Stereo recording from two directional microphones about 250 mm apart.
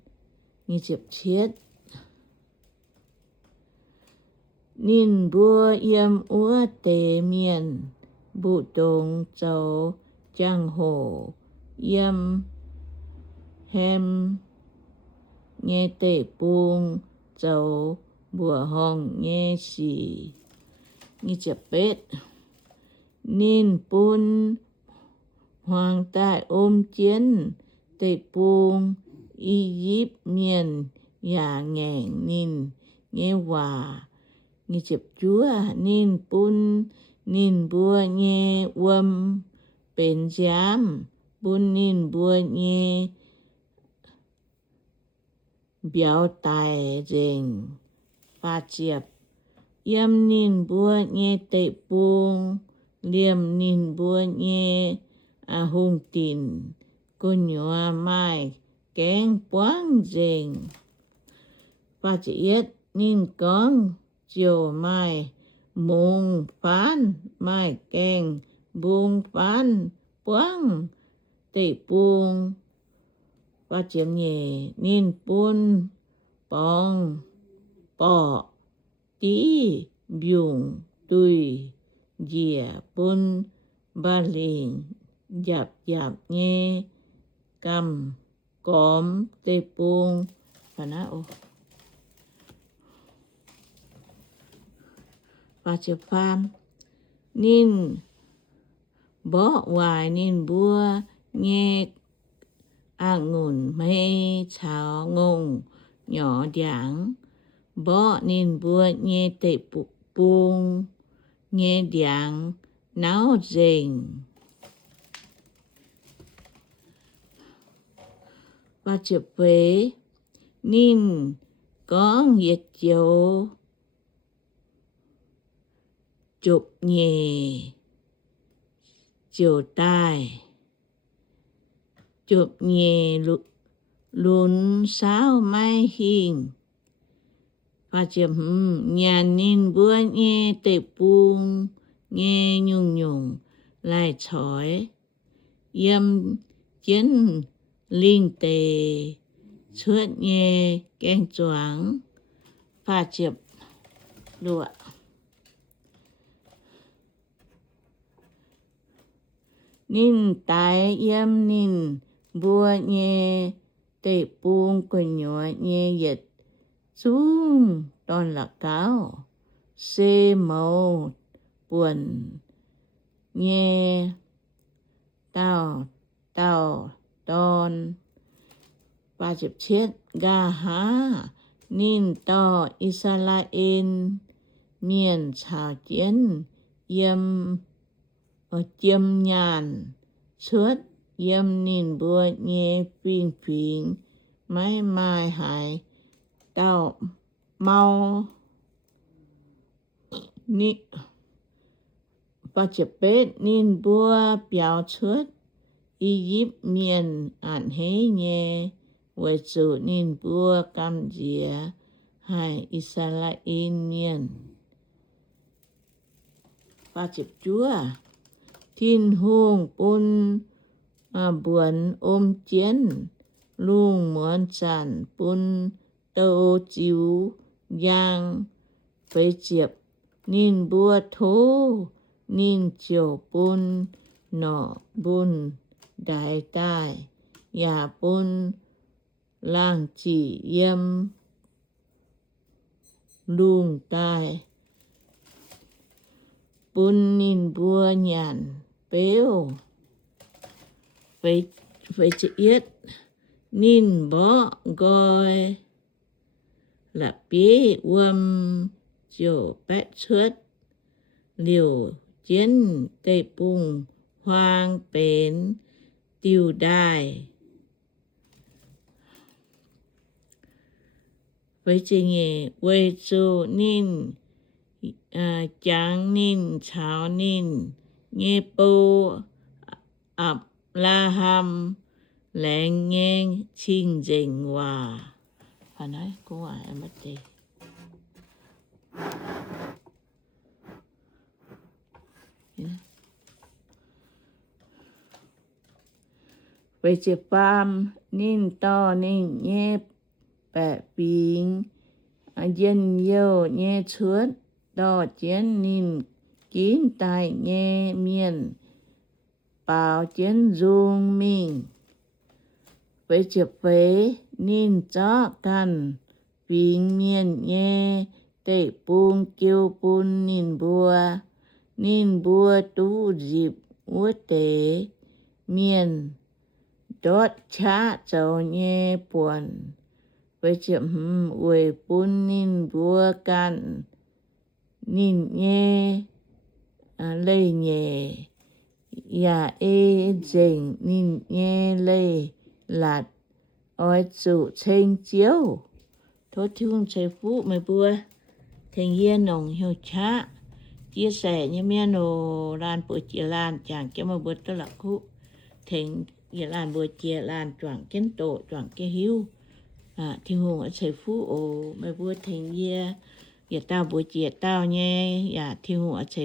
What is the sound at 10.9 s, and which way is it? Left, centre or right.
Speech, right.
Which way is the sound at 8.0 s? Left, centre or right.
Centre.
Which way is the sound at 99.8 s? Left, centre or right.
Centre.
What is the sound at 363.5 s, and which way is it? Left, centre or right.
Speech, centre.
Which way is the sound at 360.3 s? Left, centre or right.
Centre.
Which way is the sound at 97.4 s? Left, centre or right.
Centre.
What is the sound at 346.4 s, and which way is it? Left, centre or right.
Speech, centre.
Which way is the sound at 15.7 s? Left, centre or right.
Centre.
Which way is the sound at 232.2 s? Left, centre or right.
Centre.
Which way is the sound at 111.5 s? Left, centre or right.
Left.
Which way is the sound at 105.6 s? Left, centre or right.
Centre.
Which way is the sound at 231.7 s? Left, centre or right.
Right.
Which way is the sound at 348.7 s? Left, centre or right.
Left.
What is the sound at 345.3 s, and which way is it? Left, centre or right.
Speech, right.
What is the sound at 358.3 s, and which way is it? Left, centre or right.
Speech, right.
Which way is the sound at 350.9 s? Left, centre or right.
Right.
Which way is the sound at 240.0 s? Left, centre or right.
Centre.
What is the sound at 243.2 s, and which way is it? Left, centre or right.
Speech, centre.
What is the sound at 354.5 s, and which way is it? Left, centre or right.
Speech, centre.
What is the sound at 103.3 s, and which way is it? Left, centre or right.
Speech, left.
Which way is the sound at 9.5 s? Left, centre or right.
Centre.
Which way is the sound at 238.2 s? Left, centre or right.
Right.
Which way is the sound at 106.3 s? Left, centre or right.
Centre.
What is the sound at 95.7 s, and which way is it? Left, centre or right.
Speech, centre.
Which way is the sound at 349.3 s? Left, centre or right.
Centre.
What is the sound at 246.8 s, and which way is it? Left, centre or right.
Speech, centre.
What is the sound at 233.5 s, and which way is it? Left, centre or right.
Speech, right.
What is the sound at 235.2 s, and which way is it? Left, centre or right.
Speech, right.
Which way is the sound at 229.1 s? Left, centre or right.
Centre.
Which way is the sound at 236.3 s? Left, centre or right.
Centre.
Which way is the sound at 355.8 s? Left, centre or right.
Centre.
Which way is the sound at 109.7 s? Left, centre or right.
Left.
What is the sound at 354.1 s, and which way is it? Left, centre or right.
Speech, centre.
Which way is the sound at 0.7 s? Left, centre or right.
Centre.